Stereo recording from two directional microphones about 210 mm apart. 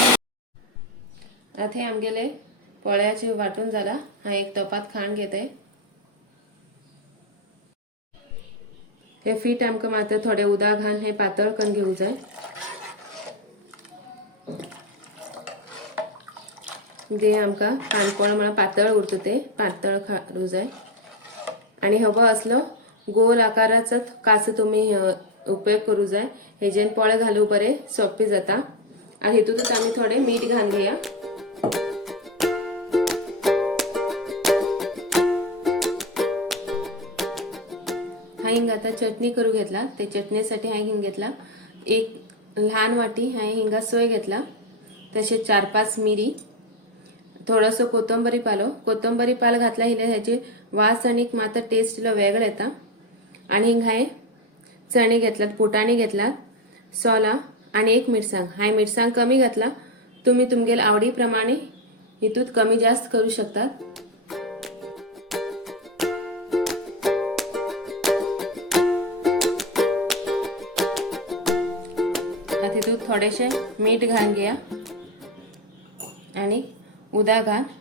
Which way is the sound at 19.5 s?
45° right (ahead or behind).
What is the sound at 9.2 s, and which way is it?
A woman's voice, 45° right (ahead or behind).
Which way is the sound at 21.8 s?
45° right (ahead or behind).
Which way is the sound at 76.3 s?
55° right (ahead or behind).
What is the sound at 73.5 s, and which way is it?
Speech, centre (ahead or behind).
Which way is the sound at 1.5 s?
40° right (ahead or behind).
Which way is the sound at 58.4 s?
50° right (ahead or behind).